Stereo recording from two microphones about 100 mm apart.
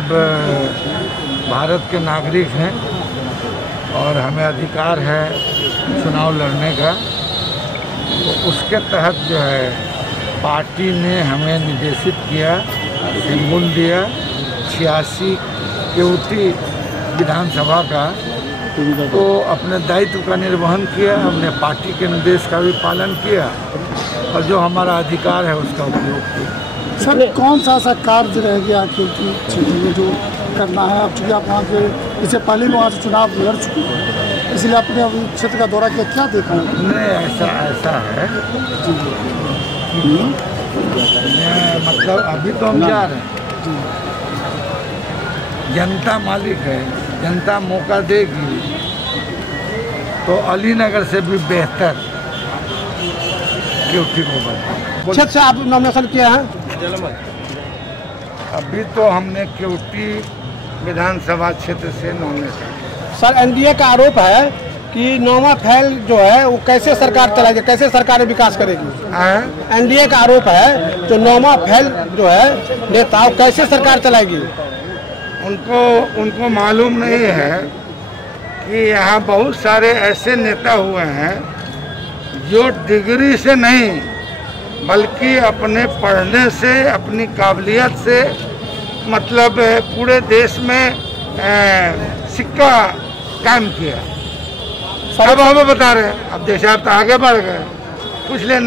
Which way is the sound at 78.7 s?
5° right (ahead or behind).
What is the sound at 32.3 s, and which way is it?
Speech, 45° left (ahead or behind).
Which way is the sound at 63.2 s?
55° left (ahead or behind).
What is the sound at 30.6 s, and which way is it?
Speech, 55° left (ahead or behind).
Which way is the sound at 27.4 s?
45° left (ahead or behind).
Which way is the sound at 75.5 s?
Centre (ahead or behind).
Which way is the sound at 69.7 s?
50° left (ahead or behind).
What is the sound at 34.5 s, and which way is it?
Speech, 45° left (ahead or behind).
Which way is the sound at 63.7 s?
70° left (ahead or behind).